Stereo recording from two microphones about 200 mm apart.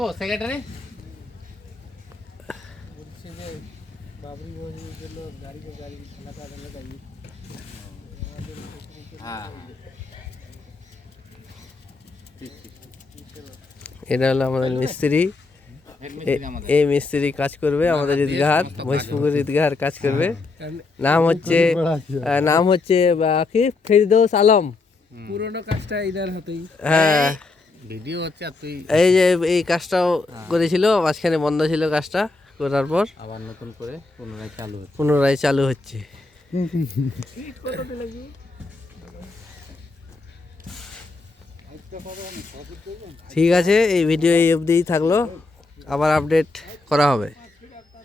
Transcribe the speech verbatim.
ও secretary বলছি যে বাবরি মসজিদের জন্য গাড়ি को गाड़ी ঢাকা ঢাকা चाहिए হ্যাঁ ঠিক ঠিক এটা হলো আমাদের মিস্ত্রি এই মিস্ত্রি কাজ করবে আমাদের ঈদগাহর মহিষপুকুর ঈদগাহর কাজ করবে নাম হচ্ছে নাম হচ্ছে বাকি ফেরদৌস আলম পুরনো কাজটা এর হাতেই হ্যাঁ ভিডিও হচ্ছে আর তুই এই যে এই কাজটাও করেছিল মাঝখানে বন্ধ ছিল কাজটা করার পর আবার নতুন করে পুনরায় চালু হচ্ছে পুনরায় চালু হচ্ছে ঠিক আছে এই ভিডিও এই অবধিই থাকলো আবার আপডেট করা হবে।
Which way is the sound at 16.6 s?
5° left (ahead or behind).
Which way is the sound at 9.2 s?
15° left (ahead or behind).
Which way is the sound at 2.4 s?
Centre (ahead or behind).